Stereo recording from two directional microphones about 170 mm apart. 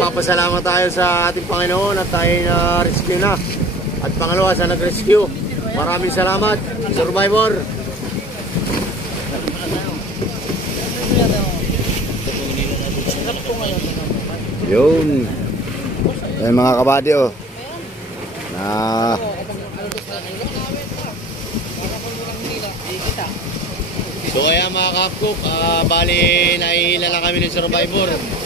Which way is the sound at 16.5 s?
20° left (ahead or behind).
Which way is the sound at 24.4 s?
90° left.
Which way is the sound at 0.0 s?
15° left (ahead or behind).